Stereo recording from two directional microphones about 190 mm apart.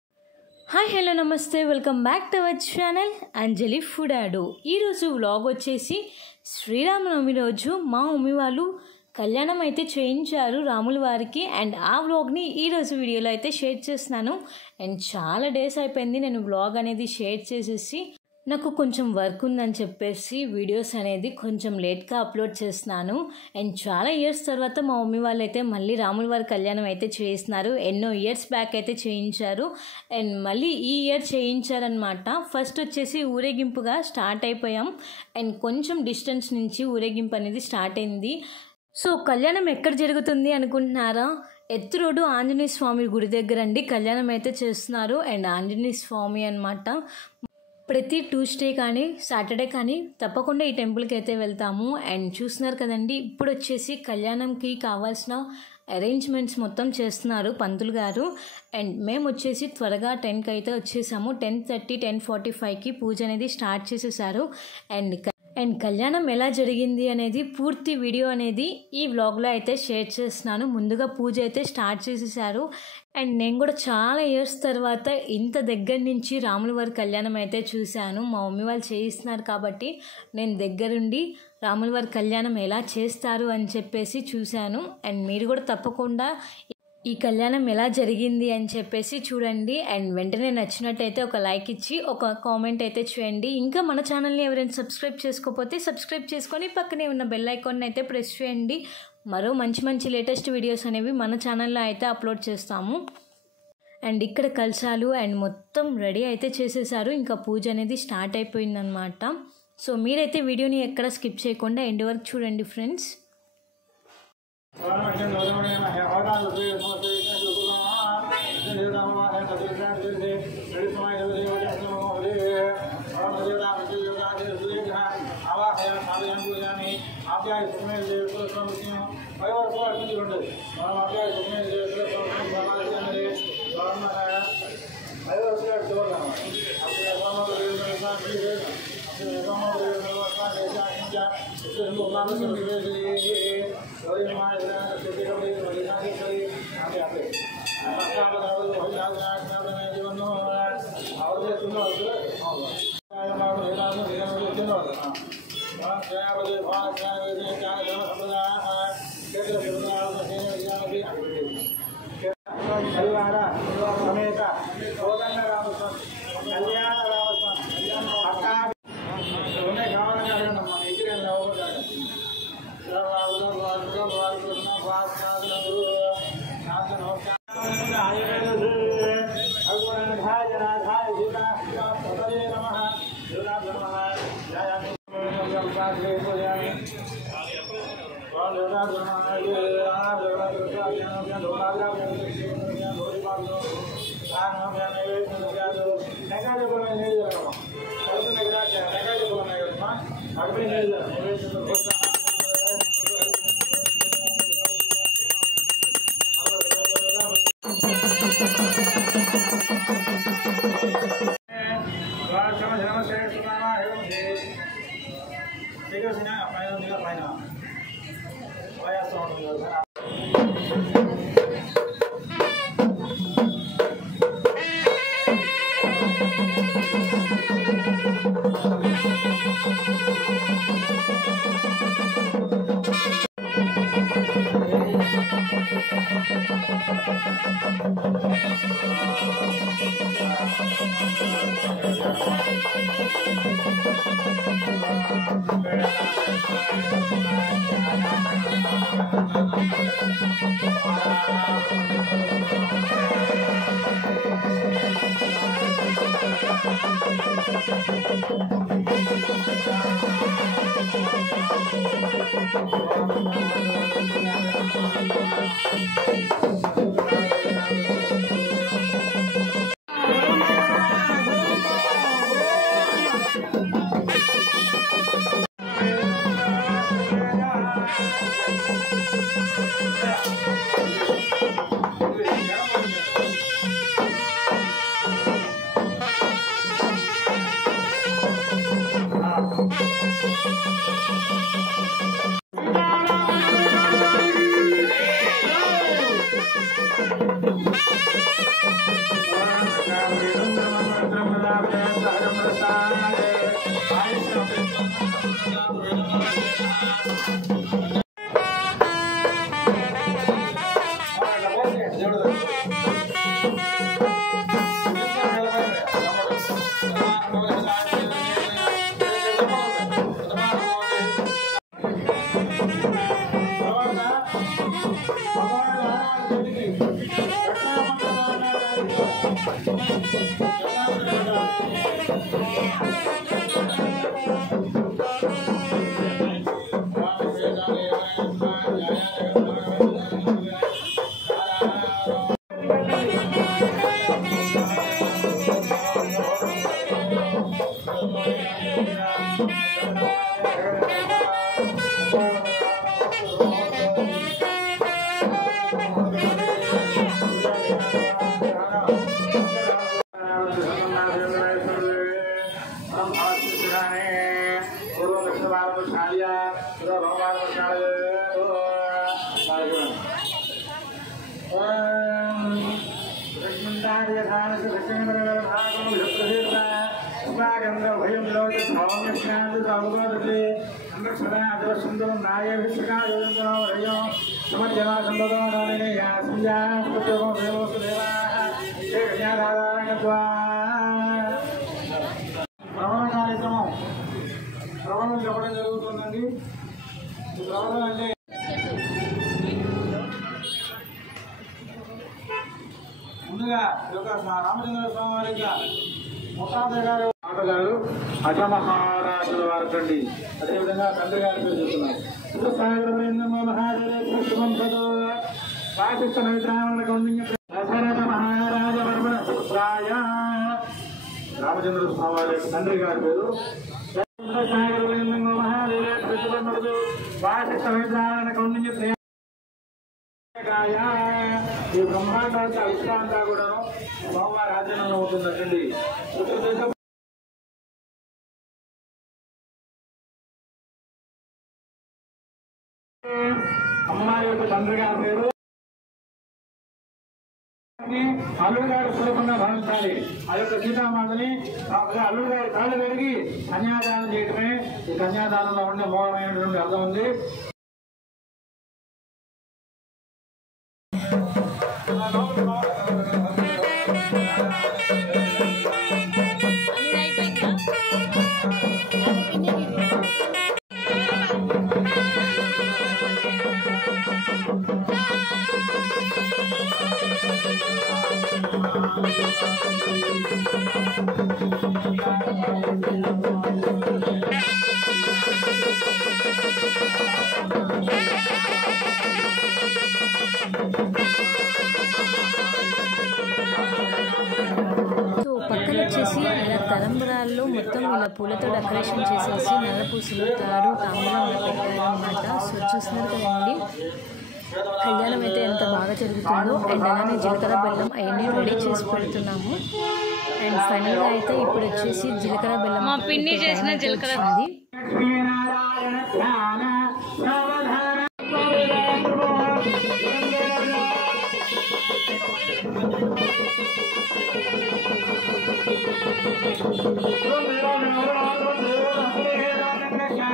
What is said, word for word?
Hi hello నమస్తే welcome back to our channel Anjali food యాడో. ఈరోజు వ్లాగ్ వచ్చేసి శ్రీరామనవమి రోజు మా మమ్మీ వాళ్ళు కళ్యాణం అయితే చేయించారు రాముల వారికి. అండ్ ఆ వ్లాగ్ని ఈరోజు వీడియోలో అయితే షేర్ చేస్తున్నాను. అండ్ చాలా డేస్ అయిపోయింది నేను వ్లాగ్ అనేది షేర్ చేసేసి, నాకు కొంచెం వర్క్ ఉందని చెప్పేసి వీడియోస్ అనేది కొంచెం లేట్గా అప్లోడ్ చేస్తున్నాను. అండ్ చాలా ఇయర్స్ తర్వాత మా మమ్మీ వాళ్ళు అయితే మళ్ళీ రాముల వారి కళ్యాణం అయితే చేస్తున్నారు. ఎన్నో ఇయర్స్ బ్యాక్ అయితే చేయించారు అండ్ మళ్ళీ ఈ ఇయర్ చేయించారనమాట. ఫస్ట్ వచ్చేసి ఊరేగింపుగా స్టార్ట్ అయిపోయాం అండ్ కొంచెం డిస్టెన్స్ నుంచి ఊరేగింపు అనేది స్టార్ట్ అయింది. సో కళ్యాణం ఎక్కడ జరుగుతుంది అనుకుంటున్నారా? ఎత్తు రోడ్డు ఆంజనేయ స్వామి గుడి దగ్గర అండి కళ్యాణం అయితే చేస్తున్నారు. అండ్ ఆంజనేయ స్వామి అనమాట. ప్రతి ట్యూస్డే కానీ సాటర్డే కానీ తప్పకుండా ఈ టెంపుల్కి అయితే వెళ్తాము. అండ్ చూస్తున్నారు కదండి, ఇప్పుడు వచ్చేసి కళ్యాణంకి కావాల్సిన అరేంజ్మెంట్స్ మొత్తం చేస్తున్నారు పంతులు గారు. అండ్ మేము వచ్చేసి త్వరగా టెన్కి అయితే వచ్చేసాము. టెన్ థర్టీ టెన్ ఫార్టీ ఫైవ్కి పూజ అనేది స్టార్ట్ చేసేసారు. అండ్ అండ్ కళ్యాణం ఎలా జరిగింది అనేది పూర్తి వీడియో అనేది ఈ వ్లాగ్లో అయితే షేర్ చేస్తున్నాను. ముందుగా పూజ అయితే స్టార్ట్ చేసేసారు. అండ్ నేను కూడా చాలా ఇయర్స్ తర్వాత ఇంత దగ్గర నుంచి రాముల వారి కళ్యాణం అయితే చూశాను. మా మమ్మీ వాళ్ళు చేయిస్తున్నారు కాబట్టి నేను దగ్గరుండి రాముల వారి కళ్యాణం ఎలా చేస్తారు అని చెప్పేసి చూశాను. అండ్ మీరు కూడా తప్పకుండా ఈ కళ్యాణం ఎలా జరిగింది అని చెప్పేసి చూడండి. అండ్ వెంటనే నచ్చినట్టయితే ఒక లైక్ ఇచ్చి ఒక కామెంట్ అయితే చేయండి. ఇంకా మన ఛానల్ని ఎవరైనా సబ్స్క్రైబ్ చేసుకోకపోతే సబ్స్క్రైబ్ చేసుకొని పక్కనే ఉన్న బెల్ ఐకాన్ని అయితే ప్రెస్ చేయండి. మరో మంచి మంచి లేటెస్ట్ వీడియోస్ అనేవి మన ఛానల్లో అయితే అప్లోడ్ చేస్తాము. అండ్ ఇక్కడ కలశాలు అండ్ మొత్తం రెడీ అయితే చేసేసారు. ఇంకా పూజ అనేది స్టార్ట్ అయిపోయిందనమాట. సో మీరైతే వీడియోని ఎక్కడ స్కిప్ చేయకుండా ఎండ్ వరకు చూడండి ఫ్రెండ్స్. ప్రవణం చెప్పడం జరుగుతుందండి. ఈ ప్రవణం అంటే ముందుగా ఈ యొక్క రామచంద్ర స్వామి వారి యొక్క ముత్తాత గారు ఆటగారు అజమహారాజుల వారి తండ్రి, అదేవిధంగా తండ్రి గారి పేరు చెప్తున్నారు. రామచంద్ర స్వామి వారి తండ్రి గారి పేరు ఈ బ్రహ్మాండ విశ్రాంతా కూడా స్వామివారి ఆచరణలో ఉంటుందండి. అమ్మాయి యొక్క తండ్రి గారి పేరు అల్లుడు గారి సులభంగా భావించాలి. ఆ యొక్క సీతామాతని అల్లుడు గారి కాళ్ళు పెరిగి కన్యాదానం చేయటమే ఈ కన్యాదానంలో ఉండే మూలమైనటువంటి అర్థం ఉంది. పక్కన వచ్చేసి ఇలా తలంబరాల్లో మొత్తం ఇలా పూలతో డెకరేషన్ చేసేసి నల్లపూసలు తాడు తాంబూలంలో పెట్టారనమాట. సో చూస్తున్నారు కదండి, కళ్యాణం అయితే ఎంత బాగా జరుగుతుందో. అండ్ అలానే జీలకర్ర బెల్లం అవన్నీ రెడీ చేసి పెడుతున్నాము. అండ్ ఫైనల్గా అయితే ఇప్పుడు వచ్చేసి జీలకర్ర బెల్లం పిండి చేసిన జీలకర్ర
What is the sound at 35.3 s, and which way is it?
A woman's voice, 30° left (ahead or behind).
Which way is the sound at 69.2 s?
35° left (ahead or behind).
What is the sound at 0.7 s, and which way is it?
A woman's voice, 40° left (ahead or behind).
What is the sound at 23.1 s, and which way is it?
A woman's voice, 30° left (ahead or behind).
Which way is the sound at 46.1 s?
45° left (ahead or behind).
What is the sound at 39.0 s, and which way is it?
A woman's voice, 45° left (ahead or behind).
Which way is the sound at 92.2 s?
40° left (ahead or behind).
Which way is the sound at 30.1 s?
25° left (ahead or behind).